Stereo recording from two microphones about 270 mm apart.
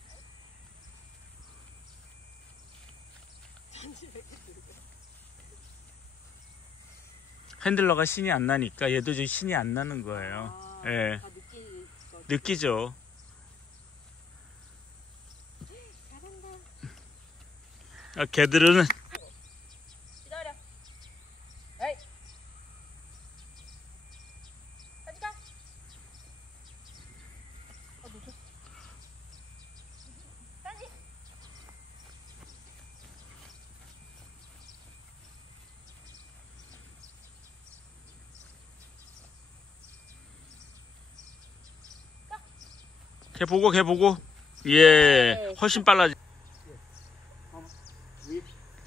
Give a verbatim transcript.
핸들러가 신이 안 나니까 얘도 지금 신이 안 나는 거예요. 아, 예. 다 느끼, 느끼죠. 잘한다. 아, 걔들은 기다려. 에이. 가지 가. 아, 놓쳤어. 가지. 걔 보고 걔 보고. 예. 훨씬 빨라지.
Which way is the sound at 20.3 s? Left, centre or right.
Centre.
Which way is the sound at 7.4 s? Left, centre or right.
Centre.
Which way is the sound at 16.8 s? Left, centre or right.
Centre.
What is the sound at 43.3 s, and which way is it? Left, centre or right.
Speech, centre.